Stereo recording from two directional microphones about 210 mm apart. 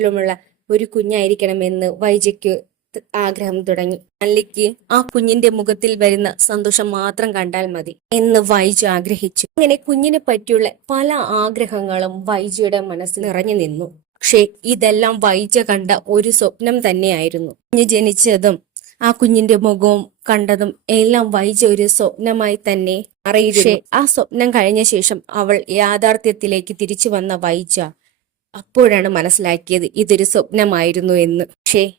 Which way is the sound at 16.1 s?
40° right (ahead or behind).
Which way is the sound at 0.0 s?
35° right (ahead or behind).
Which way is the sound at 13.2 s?
40° right (ahead or behind).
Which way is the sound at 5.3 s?
45° right (ahead or behind).